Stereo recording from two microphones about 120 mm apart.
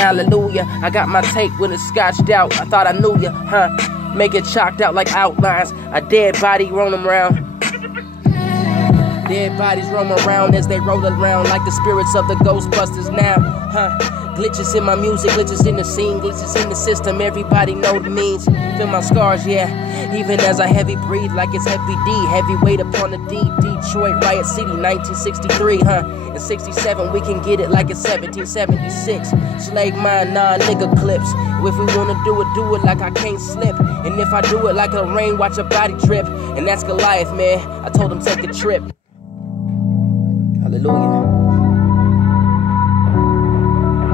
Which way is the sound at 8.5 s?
90° left.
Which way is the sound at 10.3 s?
45° right (ahead or behind).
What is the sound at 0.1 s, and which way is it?
Music, 20° left (ahead or behind).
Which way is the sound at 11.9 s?
40° right (ahead or behind).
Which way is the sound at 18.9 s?
40° right (ahead or behind).